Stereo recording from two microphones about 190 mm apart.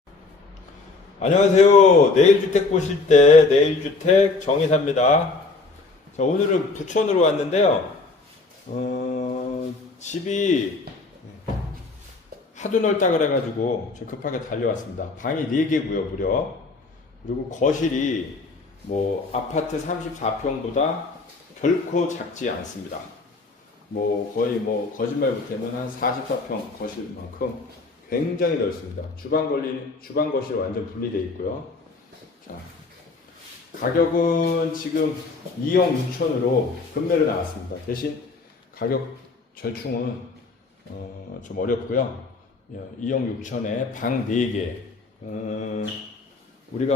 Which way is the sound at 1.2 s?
35° left (ahead or behind).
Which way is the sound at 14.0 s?
55° left (ahead or behind).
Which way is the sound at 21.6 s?
40° left (ahead or behind).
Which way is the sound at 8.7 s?
40° left (ahead or behind).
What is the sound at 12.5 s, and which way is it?
A man's voice, 40° left (ahead or behind).